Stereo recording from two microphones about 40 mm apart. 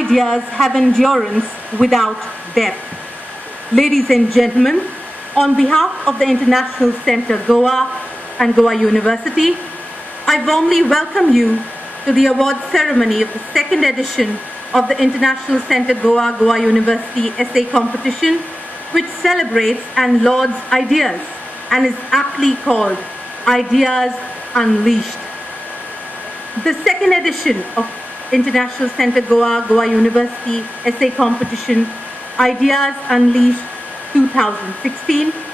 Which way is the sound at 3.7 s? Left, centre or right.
Centre.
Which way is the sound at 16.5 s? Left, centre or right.
Centre.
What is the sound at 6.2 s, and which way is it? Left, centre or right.
A woman's voice, centre.